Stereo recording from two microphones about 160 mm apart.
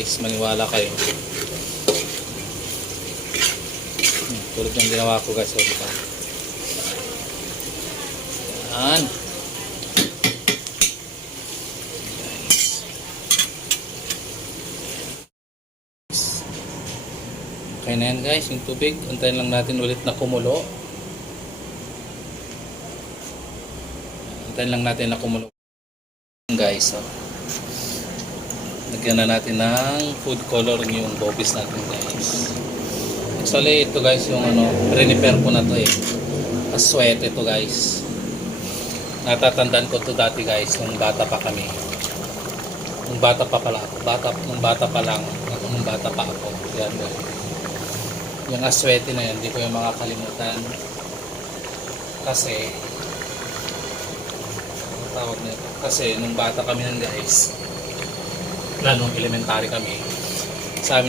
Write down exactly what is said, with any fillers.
Maniwala kayo. Tulad yung ginawa ko guys, o diba? Yan. Okay na yan guys, yung tubig. Antayin lang natin ulit na kumulo. Antayin lang natin na kumulo. Guys, oh. Lagyan na natin ng food coloring yung bobis natin guys. Actually ito guys yung ano, prepare ko na to eh. Aswet ito guys. Natatandaan ko to dati guys, nung bata pa kami. Nung bata pa pala ako. Bata, nung bata pa lang. Nung bata pa ako. Yan guys. Yung aswete na yan, hindi ko yung mga kalimutan. Kasi, ano tawag na ito? Kasi nung bata kami nun guys, na nung elementary kami, sa amin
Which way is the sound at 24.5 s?
Centre (ahead or behind).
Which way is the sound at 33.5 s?
5° right (ahead or behind).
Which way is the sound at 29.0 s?
Centre (ahead or behind).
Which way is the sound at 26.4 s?
Centre (ahead or behind).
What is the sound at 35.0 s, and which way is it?
Speech, 10° left (ahead or behind).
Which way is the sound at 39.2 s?
Centre (ahead or behind).